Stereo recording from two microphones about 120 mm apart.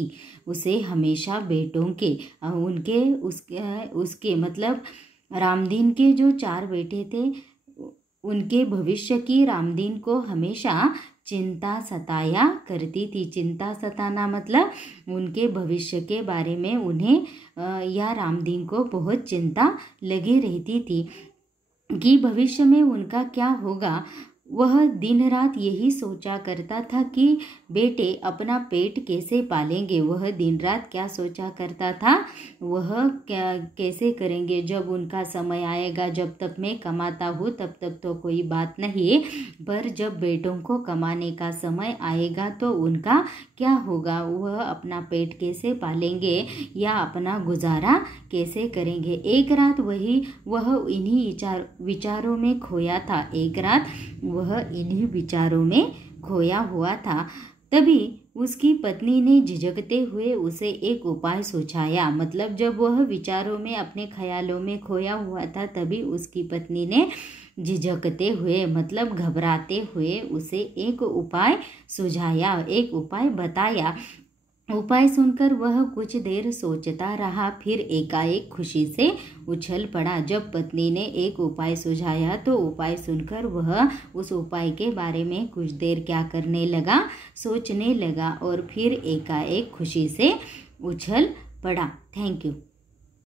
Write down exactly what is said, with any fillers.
उसे हमेशा बेटों के उनके उसके उसके मतलब रामदीन के जो चार बेटे थे उनके भविष्य की रामदीन को हमेशा चिंता सताया करती थी। चिंता सताना मतलब उनके भविष्य के बारे में उन्हें या रामदीन को बहुत चिंता लगी रहती थी कि भविष्य में उनका क्या होगा। वह दिन रात यही सोचा करता था कि बेटे अपना पेट कैसे पालेंगे। वह दिन रात क्या सोचा करता था, वह क्या कैसे करेंगे। जब उनका समय आएगा, जब तक मैं कमाता हूँ तब तक तो कोई बात नहीं, पर जब बेटों को कमाने का समय आएगा तो उनका क्या होगा, वह अपना पेट कैसे पालेंगे या अपना गुजारा कैसे करेंगे। एक रात वही वह इन्हीं विचार विचारों में खोया था। एक रात वह इन्हीं विचारों में खोया हुआ था। तभी उसकी पत्नी ने झिझकते हुए उसे एक उपाय सुझाया। मतलब जब वह विचारों में अपने ख्यालों में खोया हुआ था तभी उसकी पत्नी ने झिझकते हुए मतलब घबराते हुए उसे एक उपाय सुझाया, एक उपाय बताया। उपाय सुनकर वह कुछ देर सोचता रहा, फिर एकाएक खुशी से उछल पड़ा। जब पत्नी ने एक उपाय सुझाया तो उपाय सुनकर वह उस उपाय के बारे में कुछ देर क्या करने लगा, सोचने लगा और फिर एकाएक खुशी से उछल पड़ा। Thank you.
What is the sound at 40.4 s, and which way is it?
Speech, 15° right (ahead or behind).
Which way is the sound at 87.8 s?
45° left (ahead or behind).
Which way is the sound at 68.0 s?
45° left (ahead or behind).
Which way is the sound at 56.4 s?
35° left (ahead or behind).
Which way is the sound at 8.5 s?
40° left (ahead or behind).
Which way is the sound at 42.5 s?
10° right (ahead or behind).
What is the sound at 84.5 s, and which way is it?
A woman's voice, 45° left (ahead or behind).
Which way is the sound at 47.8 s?
40° left (ahead or behind).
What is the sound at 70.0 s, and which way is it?
A woman's voice, 45° left (ahead or behind).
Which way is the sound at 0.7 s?
45° left (ahead or behind).